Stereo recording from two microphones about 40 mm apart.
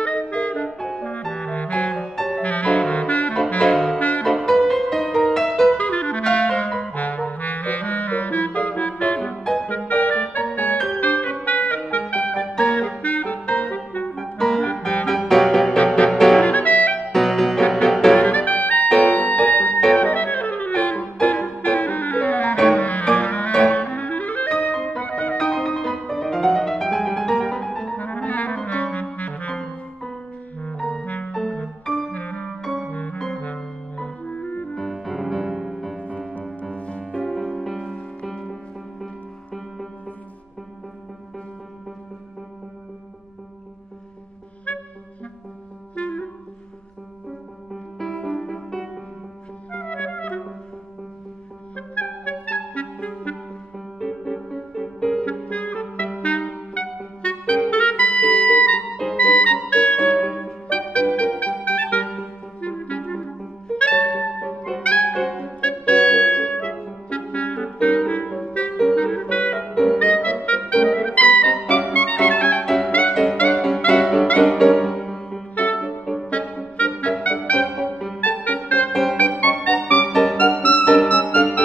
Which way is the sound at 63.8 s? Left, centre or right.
Left.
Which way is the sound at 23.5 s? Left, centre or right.
Left.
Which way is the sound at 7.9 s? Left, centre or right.
Left.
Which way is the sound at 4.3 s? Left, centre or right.
Centre.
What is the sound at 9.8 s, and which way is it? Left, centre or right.
Music, left.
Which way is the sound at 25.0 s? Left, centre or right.
Left.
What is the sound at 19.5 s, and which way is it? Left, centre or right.
Music, left.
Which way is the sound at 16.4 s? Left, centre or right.
Left.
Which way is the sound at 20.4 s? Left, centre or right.
Left.